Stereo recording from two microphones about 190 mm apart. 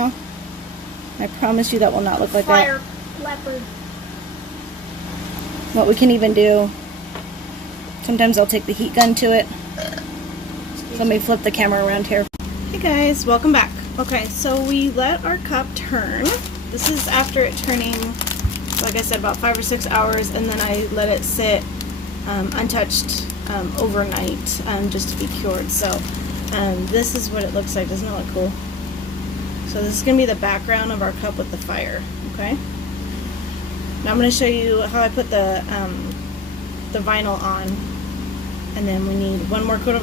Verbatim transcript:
I promise you that will not look like that. Fire leopard. What we can even do, sometimes I'll take the heat gun to it. So let me flip the camera around here. Hey guys, welcome back. Okay, so we let our cup turn. This is after it turning, like I said, about five or six hours, and then I let it sit um, untouched um, overnight um, just to be cured. So um, this is what it looks like. Doesn't it look cool? So this is going to be the background of our cup with the fire, okay? Now I'm going to show you how I put the, um, the vinyl on, and then we need one more coat of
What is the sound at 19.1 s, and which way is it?
Speech, 35° left (ahead or behind).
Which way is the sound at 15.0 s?
35° left (ahead or behind).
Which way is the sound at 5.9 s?
45° right (ahead or behind).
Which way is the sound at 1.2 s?
40° right (ahead or behind).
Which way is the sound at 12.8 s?
40° left (ahead or behind).